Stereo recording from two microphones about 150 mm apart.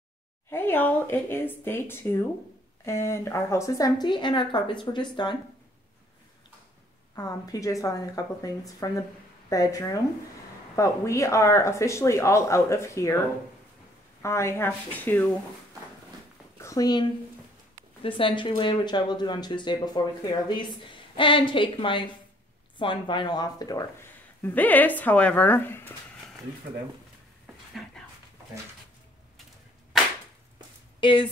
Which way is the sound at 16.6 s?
25° left (ahead or behind).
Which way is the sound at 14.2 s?
20° left (ahead or behind).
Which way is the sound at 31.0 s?
35° left (ahead or behind).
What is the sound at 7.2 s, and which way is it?
Speech, 25° left (ahead or behind).